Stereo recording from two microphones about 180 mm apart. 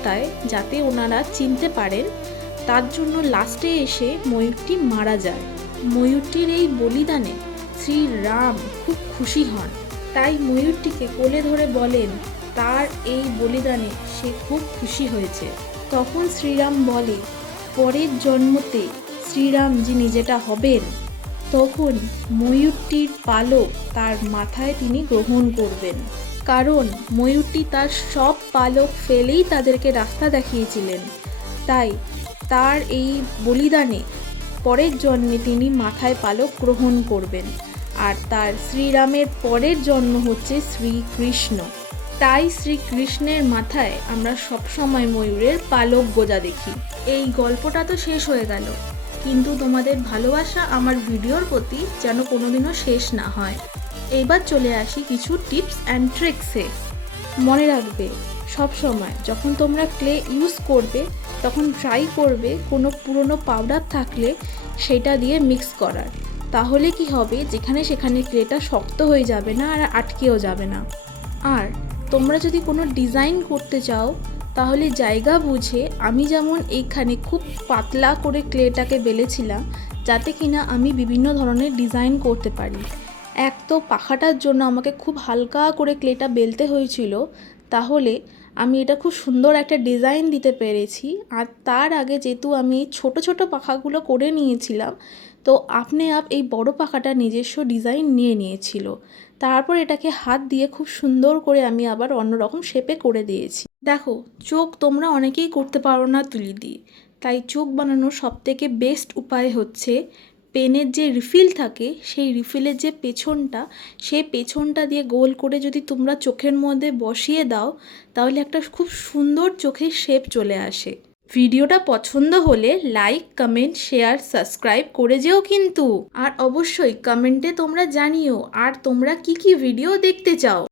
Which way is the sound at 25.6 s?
Centre (ahead or behind).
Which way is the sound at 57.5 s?
55° left (ahead or behind).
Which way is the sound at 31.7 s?
55° left (ahead or behind).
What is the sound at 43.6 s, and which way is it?
Speech, 55° left (ahead or behind).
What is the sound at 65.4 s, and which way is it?
A woman's voice, 55° left (ahead or behind).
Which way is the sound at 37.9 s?
50° left (ahead or behind).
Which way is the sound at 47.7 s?
65° left (ahead or behind).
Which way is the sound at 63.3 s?
55° left (ahead or behind).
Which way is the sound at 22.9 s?
50° left (ahead or behind).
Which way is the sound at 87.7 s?
40° left (ahead or behind).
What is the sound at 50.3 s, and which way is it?
Speech, 65° left (ahead or behind).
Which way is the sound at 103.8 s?
65° left (ahead or behind).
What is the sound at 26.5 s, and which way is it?
Speech, 60° left (ahead or behind).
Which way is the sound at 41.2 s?
50° left (ahead or behind).